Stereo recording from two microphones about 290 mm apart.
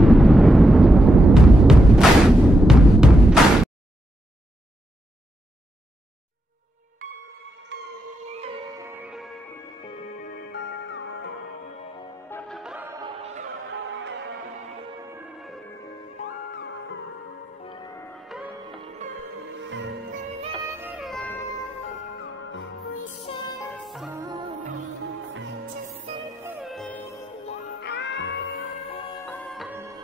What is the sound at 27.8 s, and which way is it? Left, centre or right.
Music, left.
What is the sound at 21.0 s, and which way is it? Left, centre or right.
Music, centre.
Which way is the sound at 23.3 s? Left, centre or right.
Centre.